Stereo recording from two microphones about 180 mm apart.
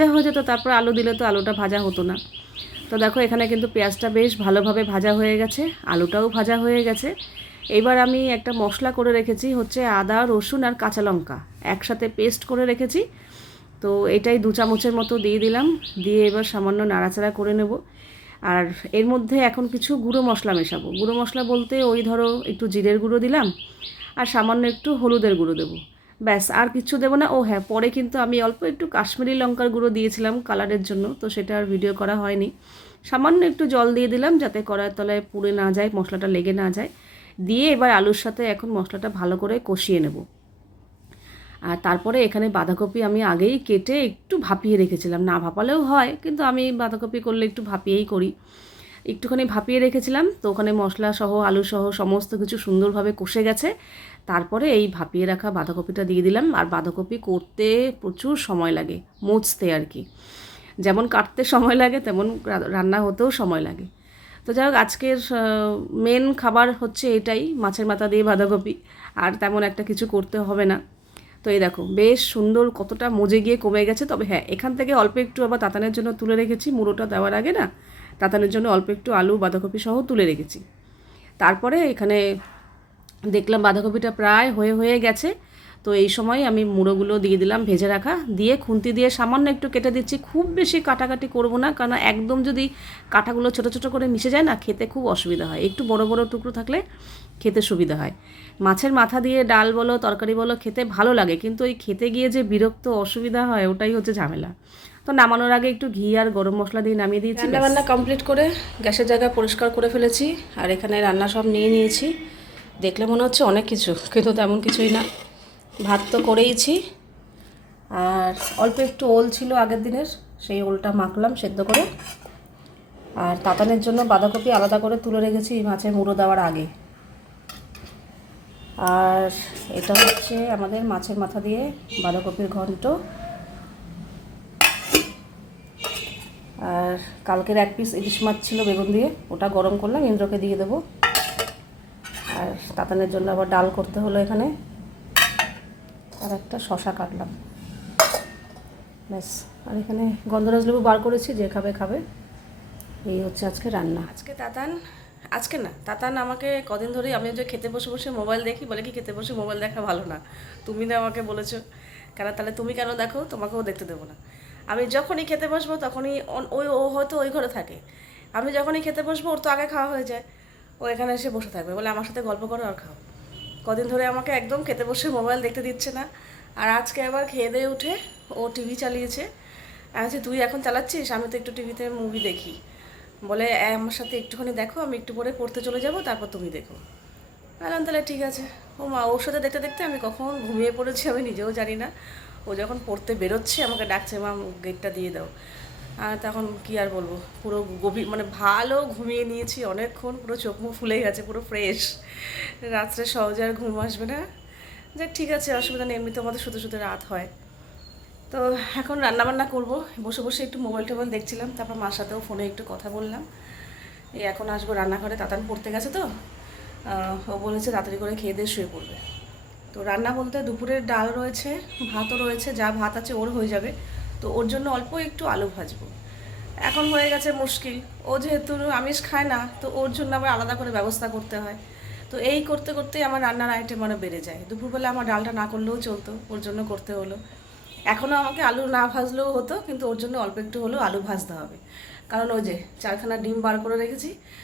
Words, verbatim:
হয়ে যেত, তারপর আলু দিলে তো আলুটা ভাজা হতো না। তো দেখো এখানে কিন্তু পেঁয়াজটা বেশ ভালোভাবে ভাজা হয়ে গেছে, আলুটাও ভাজা হয়ে গেছে। এবার আমি একটা মশলা করে রেখেছি, হচ্ছে আদা রসুন আর কাঁচা লঙ্কা একসাথে পেস্ট করে রেখেছি। তো এটাই দু চামচের মতো দিয়ে দিলাম, দিয়ে এবার সামান্য নাড়াচাড়া করে নেব। আর এর মধ্যে এখন কিছু গুঁড়ো মশলা মেশাবো। গুঁড়ো মশলা বলতে ওই ধরো একটু জিরের গুঁড়ো দিলাম আর সামান্য একটু হলুদের গুঁড়ো দেবো, ব্যাস, আর কিছু দেবো না। ও হ্যাঁ, পরে কিন্তু আমি অল্প একটু কাশ্মীরি লঙ্কার গুঁড়ো দিয়েছিলাম কালারের জন্য, তো সেটা আর ভিডিও করা হয়নি। সামান্য একটু জল দিয়ে দিলাম যাতে কড়াইয়ের তলায় পুড়ে না যায়, মশলাটা লেগে না যায়। দিয়ে এবার আলুর সাথে এখন মশলাটা ভালো করে কষিয়ে নেব। আর তারপরে এখানে বাঁধাকপি আমি আগেই কেটে একটু ভাপিয়ে রেখেছিলাম, না ভাপালেও হয়, কিন্তু আমি বাঁধাকপি করলে একটু ভাপিয়েই করি। একটুখানি ভাপিয়ে রেখেছিলাম, তো ওখানে মশলা সহ আলু সহ সমস্ত কিছু সুন্দরভাবে কষে গেছে। তারপরে এই ভাপিয়ে রাখা বাঁধাকপিটা দিয়ে দিলাম। আর বাঁধাকপি করতে প্রচুর সময় লাগে, মুছতে আর কি, যেমন কাটতে সময় লাগে তেমন রান্না হতেও সময় লাগে। তো যাই হোক, আজকের মেন খাবার হচ্ছে এটাই, মাছের মাথা দিয়ে বাঁধাকপি, আর তেমন একটা কিছু করতে হবে না। তো এই দেখো বেশ সুন্দর কতটা মজে গিয়ে কমে গেছে। তবে হ্যাঁ, এখান থেকে অল্প একটু আবার তাতানের জন্য তুলে রেখেছি, মুড়োটা দেওয়ার আগে না, তাতানের জন্য অল্প একটু আলু বাঁধাকপি সহ তুলে রেখেছি। তারপরে এখানে দেখলাম বাঁধাকপিটা প্রায় হয়ে হয়ে গেছে। তো এই সময় আমি মুড়োগুলো দিয়ে দিলাম ভেজে রাখা, দিয়ে খুন্তি দিয়ে সামান্য একটু কেটে দিচ্ছি। খুব বেশি কাটাকাটি করব না, কারণ একদম যদি কাটাগুলো ছোটো ছোটো করে মিশে যায় না, খেতে খুব অসুবিধা হয়। একটু বড় বড় টুকরো থাকলে খেতে সুবিধা হয়। মাছের মাথা দিয়ে ডাল বলো তরকারি বলো খেতে ভালো লাগে, কিন্তু ওই খেতে গিয়ে যে বিরক্ত অসুবিধা হয় ওটাই হচ্ছে ঝামেলা। তো নামানোর আগে একটু ঘি আর গরম মশলা দিয়ে নামিয়ে দিয়েছি। রান্না বান্না কমপ্লিট করে গ্যাসের জায়গা পরিষ্কার করে ফেলেছি, আর এখানে রান্না সব নিয়ে নিয়েছি। দেখলে মনে হচ্ছে অনেক কিছু, কিন্তু তেমন কিছুই না। ভাত তো করেইছি, আর অল্প একটু ওল ছিল আগের দিনের, সেই ওলটা মাখলাম সেদ্ধ করে। আর তাতানের জন্য বাঁধাকপি আলাদা করে তুলে রেখেছি মাছের মুড়ো দেওয়ার আগে। আর এটা হচ্ছে আমাদের মাছের মাথা দিয়ে বাঁধাকপির ঘন্ট। আর কালকের এক পিস ইলিশ মাছ ছিল বেগুন দিয়ে, ওটা গরম করলাম, ইন্দ্রকে দিয়ে দেবো। আর তাতানের জন্য আবার ডাল করতে হলো এখানে, আর একটা শশা কাটলাম, ব্যাস। আর এখানে গন্ধরাজ লেবু বার করেছি, যে খাবে খাবে। এই হচ্ছে আজকে রান্না। আজকে তাতান, আজকে না তাতান আমাকে কদিন ধরেই, আমি যে খেতে বসে বসে মোবাইল দেখি, বলে কি খেতে বসে মোবাইল দেখা ভালো না, তুমি না আমাকে বলেছো, কেন তাহলে তুমি কেন দেখো, তোমাকেও দেখতে দেবো না। আমি যখনই খেতে বসবো তখনই ওই ও হয়তো ওই ঘরে থাকে, আমি যখনই খেতে বসবো ওর তো আগে খাওয়া হয়ে যায়, ও এখানে এসে বসে থাকবে, বলে আমার সাথে গল্প করো আর খাও। কদিন ধরে আমাকে একদম খেতে বসে মোবাইল দেখতে দিচ্ছে না। আর আজকে আবার খেয়ে দিয়ে উঠে ও টিভি চালিয়েছে। আমি বলছি তুই এখন চালাচ্ছিস, আমি তো একটু টিভিতে মুভি দেখি, বলে আমার সাথে একটুখানি দেখো, আমি একটু পরে পড়তে চলে যাব, তারপর তুমি দেখো। বললাম তাহলে ঠিক আছে। ও মা, ওর সাথে দেখতে দেখতে আমি কখন ঘুমিয়ে পড়েছি আমি নিজেও জানি না। ও যখন পড়তে বেরোচ্ছে আমাকে ডাকছে, মা গেটটা দিয়ে দাও। আর তখন কি আর বলবো, পুরো গভীর মানে ভালো ঘুমিয়ে নিয়েছি অনেকক্ষণ, পুরো চোখ মুখ ফুলে গেছে, পুরো ফ্রেশ। রাত্রে সহজে আর ঘুম আসবে না, যে ঠিক আছে অসুবিধা নেই, এমনিতে আমাদের শুধু শুধু রাত হয়। তো এখন রান্নাবান্না করবো, বসে বসে একটু মোবাইল টোবাইল দেখছিলাম, তারপর মার সাথেও ফোনে একটু কথা বললাম। এই এখন আসবো রান্নাঘরে, তাতান পড়তে গেছে তো, ও বলেছে তাড়াতাড়ি করে খেয়ে দিয়ে শুয়ে পড়বে। তো রান্না বলতে দুপুরের ডাল রয়েছে, ভাতও রয়েছে, যা ভাত আছে ওর হয়ে যাবে। তো ওর জন্য অল্প একটু আলু ভাজবো। এখন হয়ে গেছে মুশকিল, ও যেহেতু আমিষ খায় না, তো ওর জন্য আবার আলাদা করে ব্যবস্থা করতে হয়। তো এই করতে করতেই আমার রান্নার আইটেম মানে বেড়ে যায়। দুপুরবেলা আমার ডালটা না করলেও চলতো, ওর জন্য করতে হলো। এখনও আমাকে আলু না ভাজলেও হতো, কিন্তু ওর জন্য অল্প একটু হলেও আলু ভাজতে হবে, কারণ ওই যে চারখানা ডিম বার করে রেখেছি,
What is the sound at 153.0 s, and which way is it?
Speech, 10° right (ahead or behind).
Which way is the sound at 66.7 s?
5° right (ahead or behind).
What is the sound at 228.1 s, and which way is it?
A woman's voice, centre (ahead or behind).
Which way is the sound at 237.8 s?
Centre (ahead or behind).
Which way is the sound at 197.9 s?
Centre (ahead or behind).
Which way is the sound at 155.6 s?
Centre (ahead or behind).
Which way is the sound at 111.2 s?
Centre (ahead or behind).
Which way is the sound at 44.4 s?
10° right (ahead or behind).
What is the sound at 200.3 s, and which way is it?
Speech, centre (ahead or behind).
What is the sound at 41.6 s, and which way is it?
A woman's voice, 10° right (ahead or behind).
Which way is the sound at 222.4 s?
Centre (ahead or behind).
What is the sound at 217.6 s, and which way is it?
Speech, centre (ahead or behind).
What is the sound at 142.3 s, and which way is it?
Speech, 10° right (ahead or behind).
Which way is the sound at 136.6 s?
10° right (ahead or behind).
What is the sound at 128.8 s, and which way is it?
A woman's voice, 10° right (ahead or behind).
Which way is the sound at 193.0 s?
Centre (ahead or behind).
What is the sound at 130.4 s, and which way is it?
Speech, 15° right (ahead or behind).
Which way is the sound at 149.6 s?
15° right (ahead or behind).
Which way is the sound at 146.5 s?
15° right (ahead or behind).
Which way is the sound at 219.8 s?
Centre (ahead or behind).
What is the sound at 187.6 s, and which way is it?
A woman's voice, centre (ahead or behind).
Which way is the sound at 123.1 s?
10° right (ahead or behind).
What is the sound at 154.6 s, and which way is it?
A woman's voice, 5° left (ahead or behind).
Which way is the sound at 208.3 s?
Centre (ahead or behind).